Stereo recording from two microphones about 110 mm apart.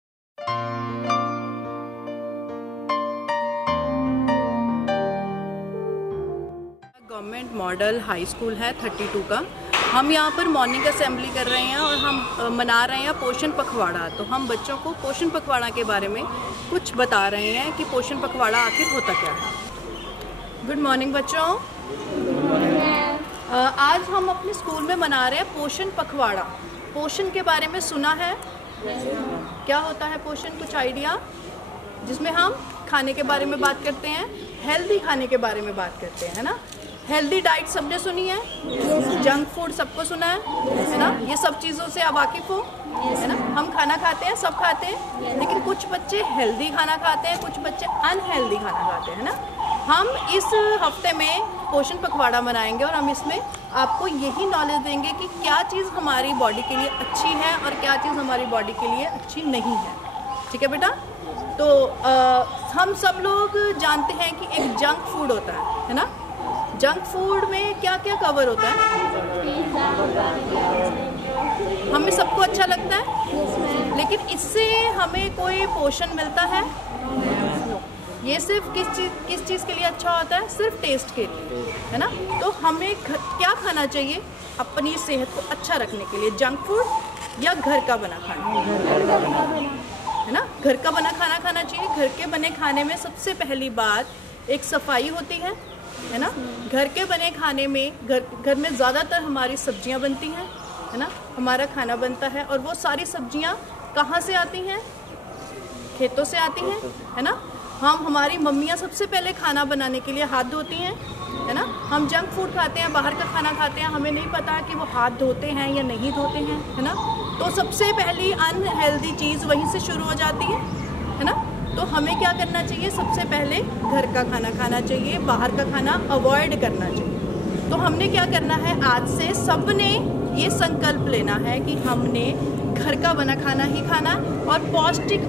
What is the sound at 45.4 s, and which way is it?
A woman's voice, 15° left (ahead or behind).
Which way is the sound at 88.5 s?
50° right (ahead or behind).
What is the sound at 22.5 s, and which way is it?
Music, 45° right (ahead or behind).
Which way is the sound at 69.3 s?
50° right (ahead or behind).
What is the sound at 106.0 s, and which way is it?
A woman's voice, 15° left (ahead or behind).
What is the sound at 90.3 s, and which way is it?
A woman's voice, 20° left (ahead or behind).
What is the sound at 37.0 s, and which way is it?
A woman's voice, 15° left (ahead or behind).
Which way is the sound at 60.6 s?
15° left (ahead or behind).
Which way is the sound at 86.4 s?
20° left (ahead or behind).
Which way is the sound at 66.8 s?
15° left (ahead or behind).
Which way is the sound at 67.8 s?
15° left (ahead or behind).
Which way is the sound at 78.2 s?
15° left (ahead or behind).